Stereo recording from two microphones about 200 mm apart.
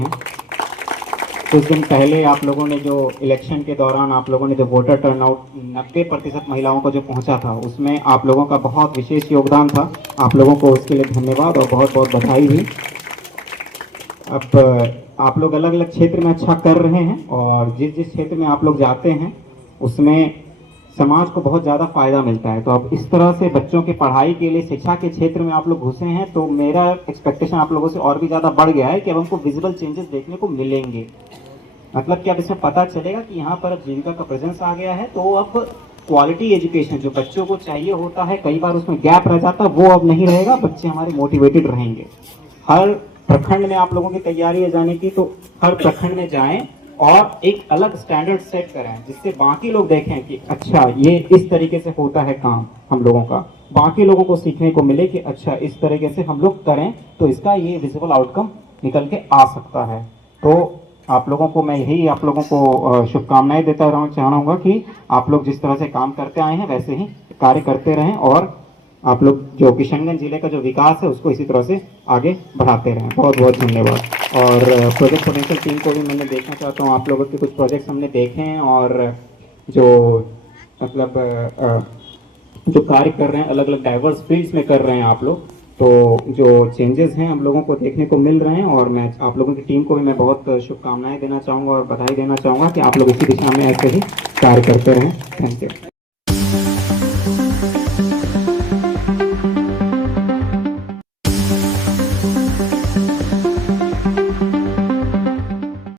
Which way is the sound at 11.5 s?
45° left (ahead or behind).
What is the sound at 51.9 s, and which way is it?
A man's voice, 40° left (ahead or behind).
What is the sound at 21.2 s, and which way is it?
Speech, 35° left (ahead or behind).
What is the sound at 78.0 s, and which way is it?
Speech, 45° left (ahead or behind).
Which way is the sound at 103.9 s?
Centre (ahead or behind).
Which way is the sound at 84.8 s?
45° left (ahead or behind).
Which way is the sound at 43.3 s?
25° left (ahead or behind).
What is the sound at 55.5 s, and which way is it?
A man's voice, 40° left (ahead or behind).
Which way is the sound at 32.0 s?
30° left (ahead or behind).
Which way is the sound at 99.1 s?
Centre (ahead or behind).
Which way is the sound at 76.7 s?
45° left (ahead or behind).